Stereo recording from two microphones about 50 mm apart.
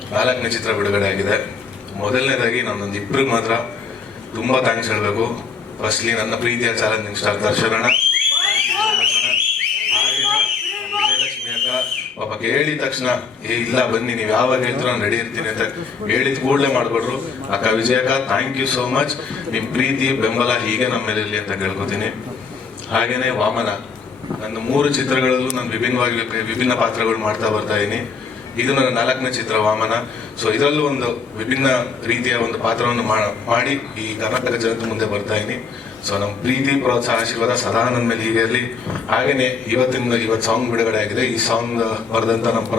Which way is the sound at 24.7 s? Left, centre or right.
Left.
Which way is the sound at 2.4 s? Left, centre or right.
Left.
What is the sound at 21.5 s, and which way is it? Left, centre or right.
A man's voice, centre.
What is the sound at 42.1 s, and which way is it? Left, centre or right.
A man's voice, centre.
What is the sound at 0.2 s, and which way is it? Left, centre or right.
A man's voice, left.